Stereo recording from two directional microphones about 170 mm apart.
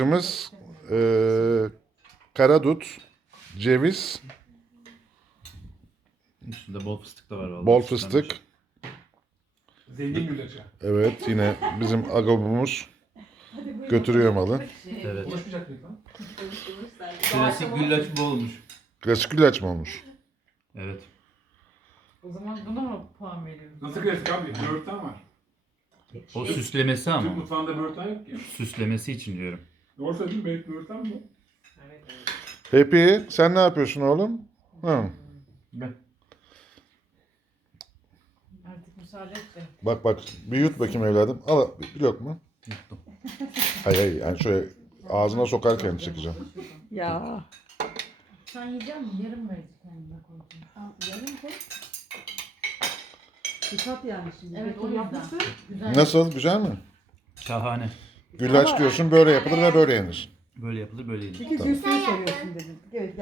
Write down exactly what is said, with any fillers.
Ee, karadut, ceviz, üstünde bol fıstık da var vallahi. Bol fıstık. Zengin güllaçı. Evet, yine bizim agobumuz götürüyor malı. Evet. Klasik güllaç bu olmuş. Klasik güllaç mı olmuş? Evet. O zaman buna mı puan veriyoruz? Nasıl klasik abi? Böğürtlen var. O süslemesi ama. Türk mutfağında böğürtlen yok ki. Süslemesi için diyorum. Doğru söyledin, belki böğürtlen mi? Evet. Happy, sen ne yapıyorsun oğlum? Hı. Ben. Artık müsaade et de. Bak bak, bir yut bakayım evladım. Al, bir yok mu? Yuttum. Hayır hayır, yani şöyle ağzına sokarken çekeceğim. Ya. Sen yiyecek misin? Yarım verecek kendine koyacağım. Yarım koy. Dikkat yani şimdi. Evet, o yüzden. Nasıl? Güzel mi? Şahane. Güllaç diyorsun, böyle yapılır ve böyle yenir. Böyle yapılır, böyle yenir. Peki tamam. Cüsseyi seviyorsun dedim. Evet.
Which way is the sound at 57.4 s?
5° left (ahead or behind).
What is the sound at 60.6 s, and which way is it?
Speech, 5° left (ahead or behind).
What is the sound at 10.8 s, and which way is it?
Speech, 5° left (ahead or behind).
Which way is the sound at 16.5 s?
15° left (ahead or behind).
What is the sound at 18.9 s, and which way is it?
Speech, 10° left (ahead or behind).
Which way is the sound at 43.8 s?
35° left (ahead or behind).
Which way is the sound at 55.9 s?
35° left (ahead or behind).